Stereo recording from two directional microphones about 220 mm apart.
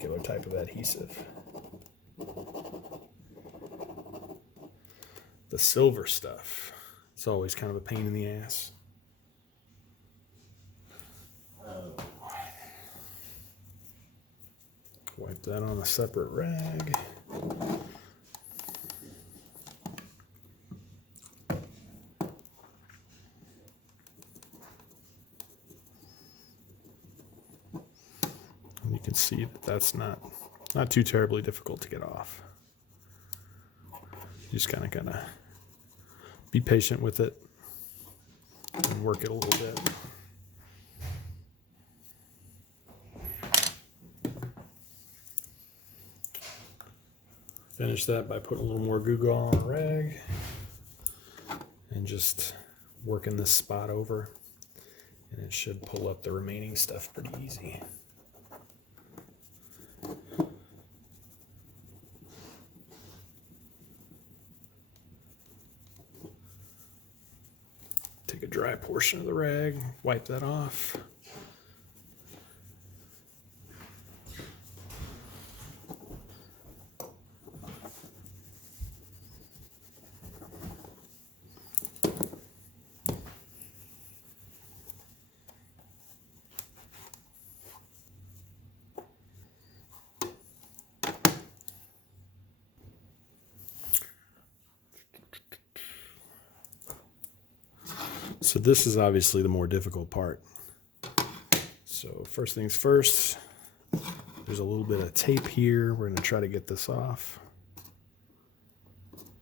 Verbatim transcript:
particular type of adhesive. The silver stuff, it's always kind of a pain in the ass. Wipe that on a separate rag. And you can see that that's not not too terribly difficult to get off. You just kind of gotta be patient with it and work it a little bit. Finish that by putting a little more Goo Gone on a rag and just working this spot over, and it should pull up the remaining stuff pretty easy. Take a dry portion of the rag, wipe that off. So this is obviously the more difficult part. So first things first, there's a little bit of tape here. We're going to try to get this off.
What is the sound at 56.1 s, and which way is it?
Speech, 55° left (ahead or behind).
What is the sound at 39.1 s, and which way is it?
Speech, 55° left (ahead or behind).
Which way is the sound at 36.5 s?
55° left (ahead or behind).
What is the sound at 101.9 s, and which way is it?
Speech, 55° left (ahead or behind).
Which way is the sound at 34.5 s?
55° left (ahead or behind).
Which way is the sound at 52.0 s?
55° left (ahead or behind).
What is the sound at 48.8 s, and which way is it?
Speech, 40° left (ahead or behind).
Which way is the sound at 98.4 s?
40° left (ahead or behind).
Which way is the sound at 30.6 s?
55° left (ahead or behind).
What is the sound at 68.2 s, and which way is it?
Speech, 50° left (ahead or behind).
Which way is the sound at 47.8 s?
30° left (ahead or behind).